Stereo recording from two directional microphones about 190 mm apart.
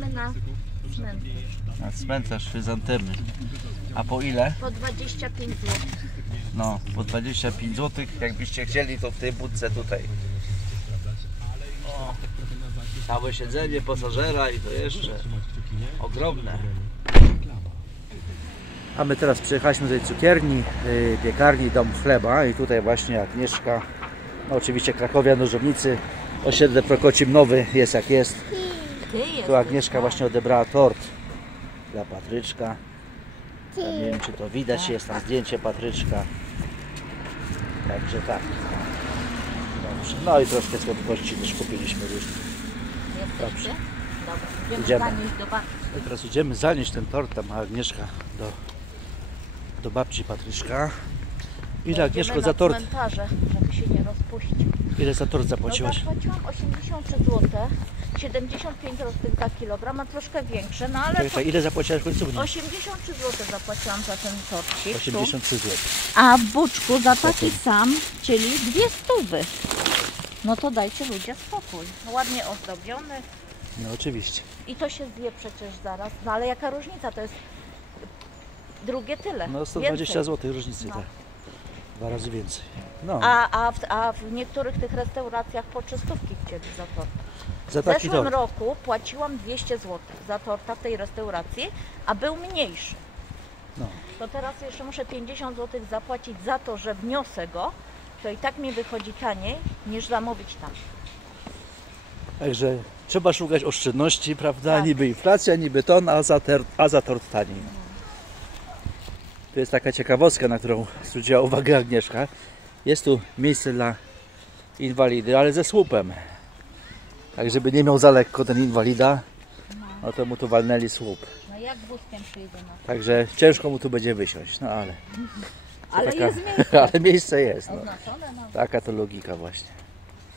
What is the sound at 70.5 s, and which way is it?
Speech, 20° left (ahead or behind).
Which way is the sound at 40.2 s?
10° right (ahead or behind).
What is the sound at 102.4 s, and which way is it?
Speech, 10° right (ahead or behind).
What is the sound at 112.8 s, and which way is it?
Speech, 25° right (ahead or behind).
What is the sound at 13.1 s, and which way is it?
Speech, 35° left (ahead or behind).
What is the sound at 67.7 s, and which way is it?
Speech, 30° left (ahead or behind).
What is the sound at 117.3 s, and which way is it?
Speech, 15° right (ahead or behind).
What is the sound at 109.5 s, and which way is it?
Speech, 15° right (ahead or behind).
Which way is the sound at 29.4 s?
5° right (ahead or behind).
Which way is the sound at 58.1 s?
5° right (ahead or behind).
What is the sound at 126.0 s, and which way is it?
Speech, 15° right (ahead or behind).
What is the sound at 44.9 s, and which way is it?
Speech, 15° right (ahead or behind).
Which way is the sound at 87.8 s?
10° right (ahead or behind).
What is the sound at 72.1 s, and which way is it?
Speech, 5° right (ahead or behind).